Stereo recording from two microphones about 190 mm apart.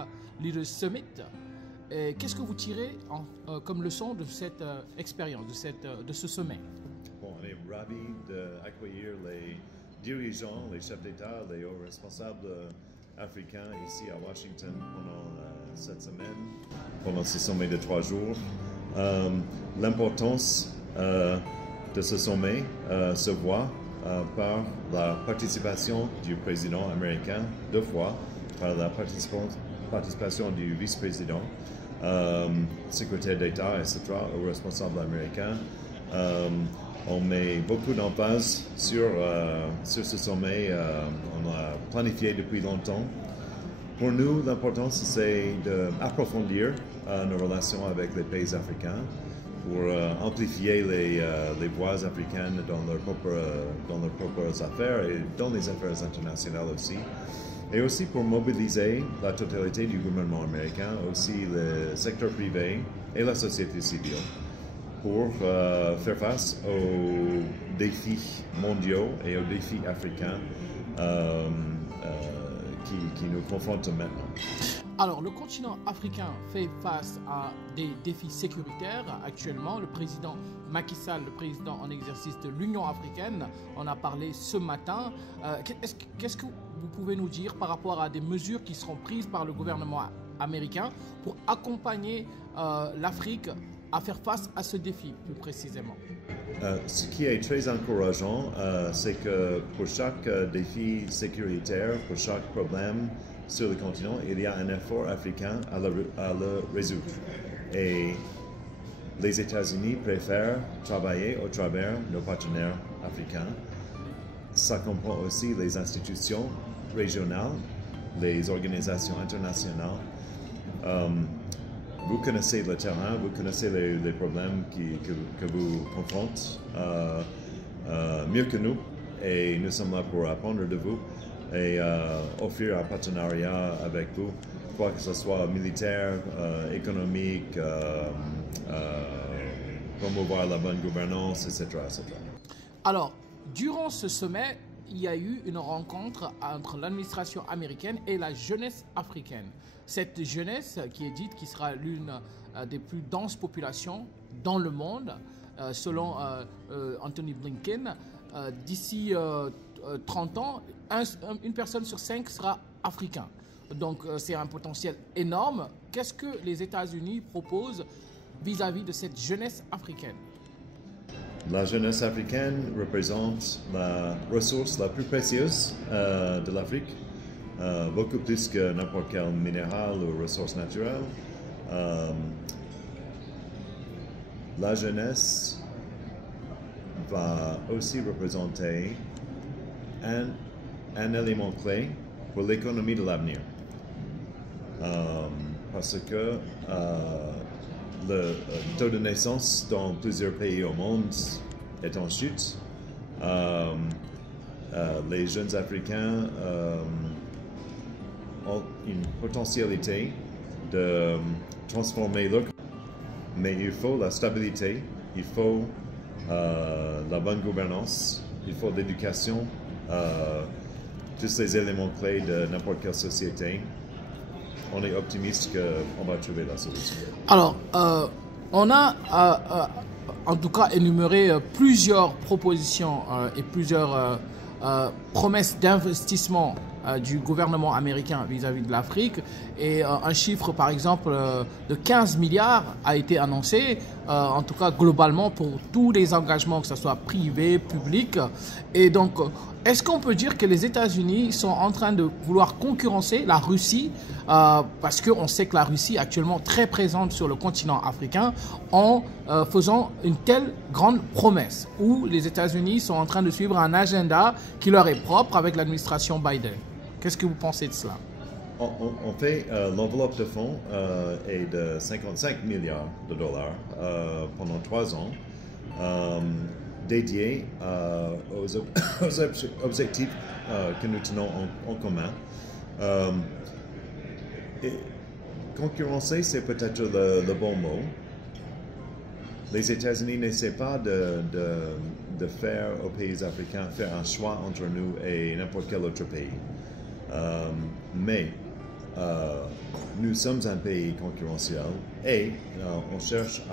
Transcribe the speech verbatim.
Leaders Summit. Qu'est-ce que vous tirez en, euh, comme leçon de cette euh, expérience, de, cette, euh, de ce sommet? Bon, on est ravis d'accueillir les dirigeants, les chefs d'État, les hauts responsables africains ici à Washington pendant euh, cette semaine, pendant ce sommet de trois jours. Euh, L'importance euh, de ce sommet euh, se voit euh, par la participation du président américain deux fois, par la participation du vice-président, euh, secrétaire d'État, et cetera, aux responsables américains. Euh, on met beaucoup d'emphase sur, euh, sur ce sommet. Euh, on l'a planifié depuis longtemps. Pour nous, l'important, c'est d'approfondir euh, nos relations avec les pays africains pour euh, amplifier les, euh, les voix africaines dans leurs propres, dans leurs propres affaires et dans les affaires internationales aussi. Et aussi pour mobiliser la totalité du gouvernement américain, aussi le secteur privé et la société civile, pour euh, faire face aux défis mondiaux et aux défis africains euh, euh, qui, qui nous confrontent maintenant. Alors, le continent africain fait face à des défis sécuritaires. Actuellement, le président Macky Sall, le président en exercice de l'Union africaine, en a parlé ce matin. Euh, Qu'est-ce que vous pouvez nous dire par rapport à des mesures qui seront prises par le gouvernement américain pour accompagner euh, l'Afrique à faire face à ce défi, plus précisément? Euh, ce qui est très encourageant, euh, c'est que pour chaque euh, défi sécuritaire, pour chaque problème sur le continent, il y a un effort africain à le, à le résoudre. Et les États-Unis préfèrent travailler au travers de nos partenaires africains. Ça comprend aussi les institutions régionales, les organisations internationales. Um, Vous connaissez le terrain, vous connaissez les, les problèmes qui, que, que vous confrontez euh, euh, mieux que nous, et nous sommes là pour apprendre de vous et euh, offrir un partenariat avec vous, quoi que ce soit militaire, euh, économique, euh, euh, promouvoir la bonne gouvernance, et cetera, et cetera. Alors, durant ce sommet, il y a eu une rencontre entre l'administration américaine et la jeunesse africaine. Cette jeunesse qui est dite qui sera l'une des plus denses populations dans le monde, euh, selon euh, euh, Anthony Blinken, euh, d'ici euh, trente ans, un, une personne sur cinq sera africain. Donc euh, c'est un potentiel énorme. Qu'est-ce que les États-Unis proposent vis-à-vis de cette jeunesse africaine? La jeunesse africaine représente la ressource la plus précieuse euh, de l'Afrique, euh, beaucoup plus que n'importe quel minéral ou ressource naturelle. Euh, la jeunesse va aussi représenter un, un élément clé pour l'économie de l'avenir. Euh, parce que euh, le taux de naissance dans plusieurs pays au monde est en chute. Euh, euh, les jeunes Africains euh, ont une potentialité de transformer leur... Mais il faut la stabilité, il faut euh, la bonne gouvernance, il faut l'éducation, euh, tous les éléments clés de n'importe quelle société. On est optimiste qu'on va trouver la solution. Alors, euh, on a euh, euh, en tout cas énuméré euh, plusieurs propositions euh, et plusieurs euh, euh, promesses d'investissement euh, du gouvernement américain vis-à-vis de l'Afrique. Et euh, un chiffre, par exemple, euh, de quinze milliards a été annoncé, euh, en tout cas globalement pour tous les engagements, que ce soit privé, public. Et donc, est-ce qu'on peut dire que les États-Unis sont en train de vouloir concurrencer la Russie euh, parce qu'on sait que la Russie est actuellement très présente sur le continent africain en euh, faisant une telle grande promesse, où les États-Unis sont en train de suivre un agenda qui leur est propre avec l'administration Biden? Qu'est-ce que vous pensez de cela? En, en fait, euh, l'enveloppe de fonds euh, est de cinquante-cinq milliards de dollars euh, pendant trois ans. Euh, dédié euh, aux, ob aux objectifs euh, que nous tenons en, en commun. Euh, et concurrencer, c'est peut-être le, le bon mot. Les États-Unis n'essaient pas de, de, de faire aux pays africains faire un choix entre nous et n'importe quel autre pays. Euh, mais euh, nous sommes un pays concurrentiel et euh, on cherche à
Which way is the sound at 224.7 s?
20° left (ahead or behind).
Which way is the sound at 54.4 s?
15° left (ahead or behind).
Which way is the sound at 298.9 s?
20° left (ahead or behind).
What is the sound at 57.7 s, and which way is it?
Speech, 20° left (ahead or behind).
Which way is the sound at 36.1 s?
20° left (ahead or behind).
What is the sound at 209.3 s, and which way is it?
A man's voice, 15° left (ahead or behind).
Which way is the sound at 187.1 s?
20° left (ahead or behind).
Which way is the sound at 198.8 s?
20° left (ahead or behind).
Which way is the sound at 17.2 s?
40° left (ahead or behind).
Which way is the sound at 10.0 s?
15° left (ahead or behind).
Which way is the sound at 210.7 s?
15° left (ahead or behind).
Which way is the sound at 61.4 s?
20° left (ahead or behind).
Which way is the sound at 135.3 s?
20° left (ahead or behind).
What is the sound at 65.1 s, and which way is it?
Speech, 20° left (ahead or behind).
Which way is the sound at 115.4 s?
20° left (ahead or behind).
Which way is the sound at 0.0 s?
25° right (ahead or behind).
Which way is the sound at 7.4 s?
15° left (ahead or behind).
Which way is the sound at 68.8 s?
15° left (ahead or behind).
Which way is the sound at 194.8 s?
20° left (ahead or behind).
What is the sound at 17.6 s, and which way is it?
Speech, 15° left (ahead or behind).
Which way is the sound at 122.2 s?
20° left (ahead or behind).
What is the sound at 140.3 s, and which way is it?
Speech, 20° left (ahead or behind).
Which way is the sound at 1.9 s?
25° right (ahead or behind).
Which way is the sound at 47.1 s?
20° left (ahead or behind).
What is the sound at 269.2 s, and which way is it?
Speech, 20° left (ahead or behind).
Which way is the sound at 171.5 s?
20° left (ahead or behind).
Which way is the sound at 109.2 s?
20° left (ahead or behind).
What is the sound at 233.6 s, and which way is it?
A man's voice, 20° right (ahead or behind).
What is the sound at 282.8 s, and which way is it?
Speech, 20° left (ahead or behind).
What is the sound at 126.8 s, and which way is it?
Speech, 20° left (ahead or behind).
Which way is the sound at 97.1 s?
15° left (ahead or behind).